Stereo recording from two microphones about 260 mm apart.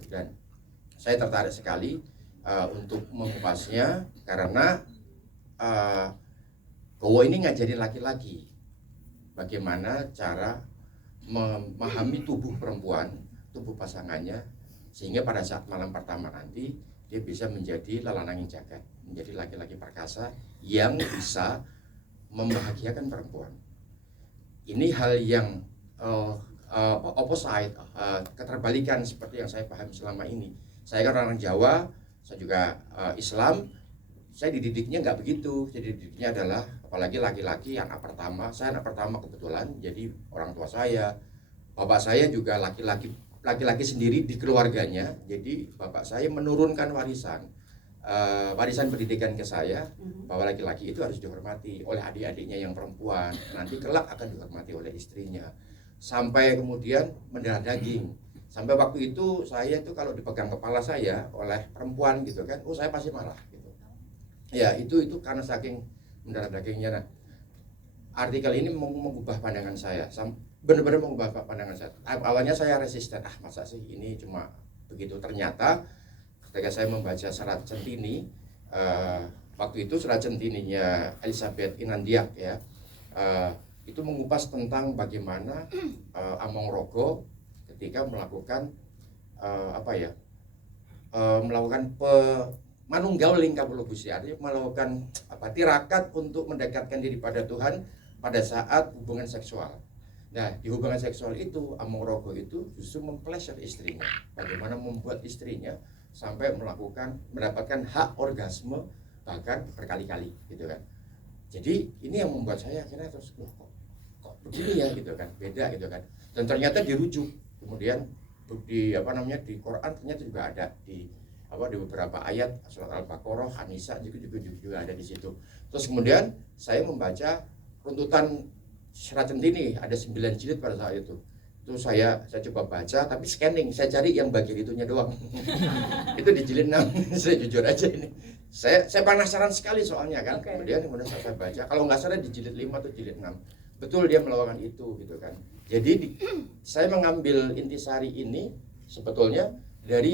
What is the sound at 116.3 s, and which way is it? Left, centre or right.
Speech, right.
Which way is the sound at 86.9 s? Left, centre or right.
Right.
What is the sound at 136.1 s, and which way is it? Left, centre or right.
Speech, right.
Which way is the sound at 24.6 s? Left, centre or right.
Right.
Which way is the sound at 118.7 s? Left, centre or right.
Right.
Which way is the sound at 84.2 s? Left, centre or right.
Right.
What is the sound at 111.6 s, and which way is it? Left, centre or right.
Speech, right.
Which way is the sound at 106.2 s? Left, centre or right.
Right.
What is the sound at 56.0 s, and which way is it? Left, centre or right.
Speech, right.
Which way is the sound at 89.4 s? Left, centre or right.
Right.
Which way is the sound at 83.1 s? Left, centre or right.
Right.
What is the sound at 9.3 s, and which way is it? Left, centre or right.
Speech, right.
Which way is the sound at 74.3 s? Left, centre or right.
Right.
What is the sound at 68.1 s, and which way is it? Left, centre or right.
Speech, right.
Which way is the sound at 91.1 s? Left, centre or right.
Right.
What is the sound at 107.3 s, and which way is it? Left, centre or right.
Speech, right.